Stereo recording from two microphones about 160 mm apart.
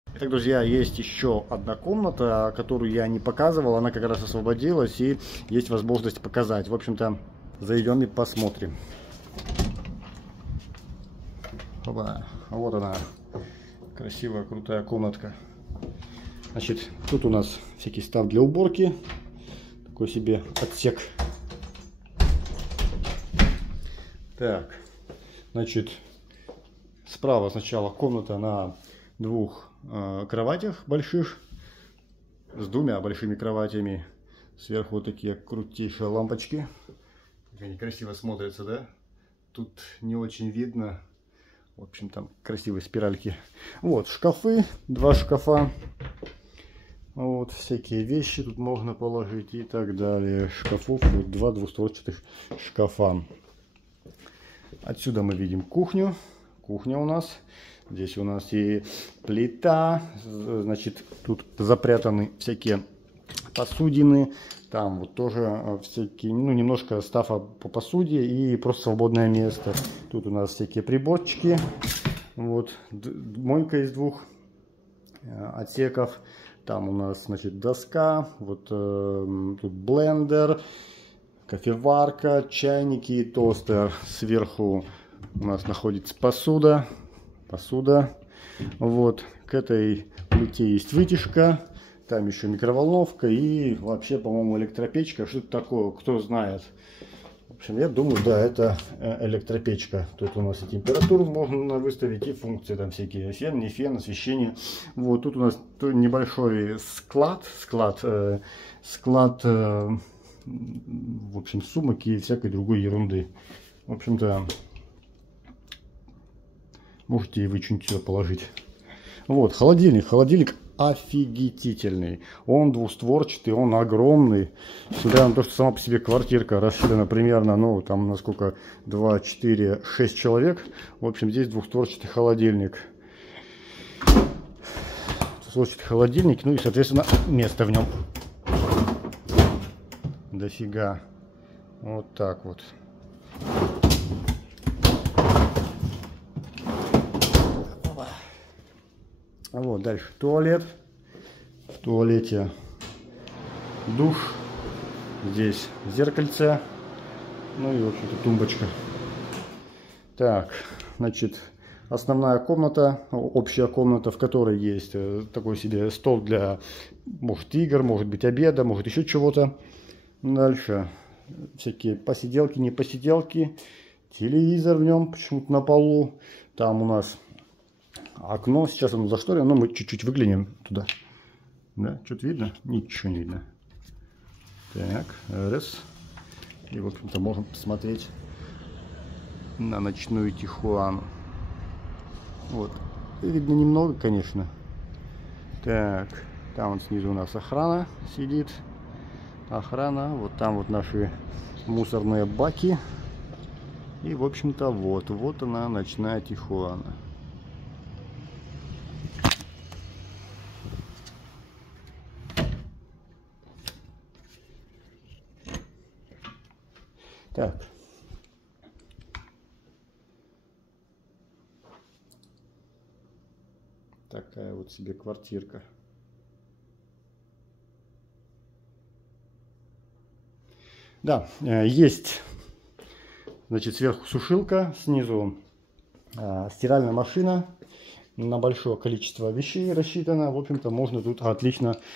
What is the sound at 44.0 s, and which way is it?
Speech, 25° right (ahead or behind).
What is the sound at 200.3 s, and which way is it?
Speech, centre (ahead or behind).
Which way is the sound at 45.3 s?
20° right (ahead or behind).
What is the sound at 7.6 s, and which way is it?
Speech, 20° right (ahead or behind).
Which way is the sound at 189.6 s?
5° right (ahead or behind).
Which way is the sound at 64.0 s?
15° right (ahead or behind).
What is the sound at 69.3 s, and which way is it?
Speech, 25° right (ahead or behind).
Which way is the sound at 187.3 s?
35° left (ahead or behind).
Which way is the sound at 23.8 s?
25° right (ahead or behind).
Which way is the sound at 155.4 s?
Centre (ahead or behind).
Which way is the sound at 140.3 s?
5° right (ahead or behind).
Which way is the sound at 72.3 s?
15° left (ahead or behind).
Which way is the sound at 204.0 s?
5° left (ahead or behind).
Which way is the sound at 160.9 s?
20° right (ahead or behind).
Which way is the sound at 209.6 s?
80° right.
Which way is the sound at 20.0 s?
50° right (ahead or behind).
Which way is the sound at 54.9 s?
15° right (ahead or behind).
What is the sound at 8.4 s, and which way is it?
Speech, 5° right (ahead or behind).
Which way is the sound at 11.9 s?
30° right (ahead or behind).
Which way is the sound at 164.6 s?
5° right (ahead or behind).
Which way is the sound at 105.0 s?
10° right (ahead or behind).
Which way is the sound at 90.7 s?
55° right (ahead or behind).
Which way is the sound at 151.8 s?
Centre (ahead or behind).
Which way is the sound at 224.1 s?
30° left (ahead or behind).